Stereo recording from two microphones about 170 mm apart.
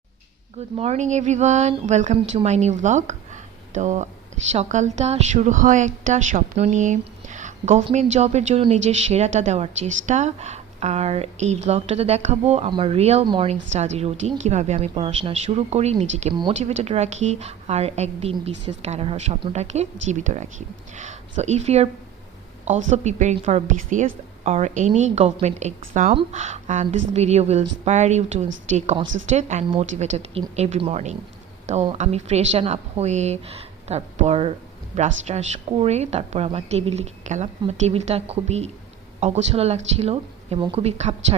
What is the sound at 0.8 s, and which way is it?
A woman's voice, 40° right (ahead or behind).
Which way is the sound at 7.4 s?
45° right (ahead or behind).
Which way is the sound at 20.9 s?
45° right (ahead or behind).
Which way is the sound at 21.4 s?
40° right (ahead or behind).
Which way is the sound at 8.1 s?
40° right (ahead or behind).